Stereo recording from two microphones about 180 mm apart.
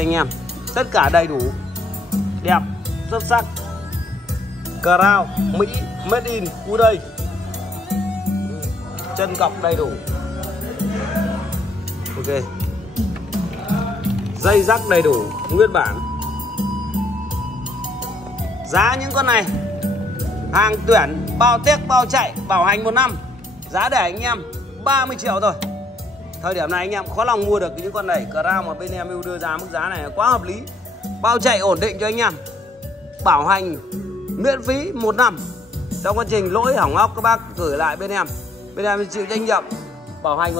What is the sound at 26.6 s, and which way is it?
Speech, centre (ahead or behind).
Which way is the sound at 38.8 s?
20° right (ahead or behind).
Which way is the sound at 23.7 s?
20° right (ahead or behind).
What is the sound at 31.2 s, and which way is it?
Music, 20° right (ahead or behind).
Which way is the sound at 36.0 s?
Centre (ahead or behind).